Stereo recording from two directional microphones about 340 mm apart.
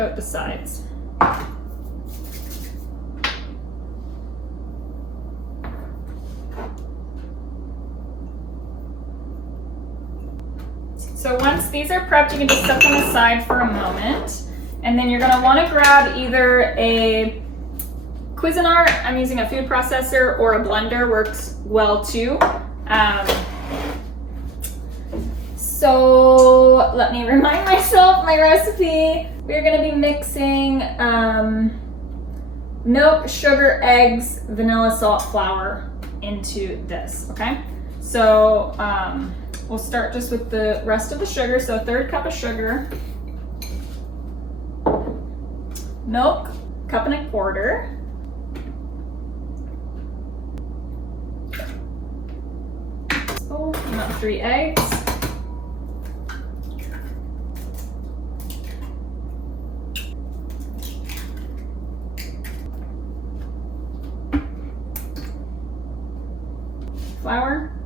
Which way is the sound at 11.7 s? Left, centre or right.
Centre.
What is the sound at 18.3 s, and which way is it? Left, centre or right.
A woman's voice, centre.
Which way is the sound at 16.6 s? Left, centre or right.
Centre.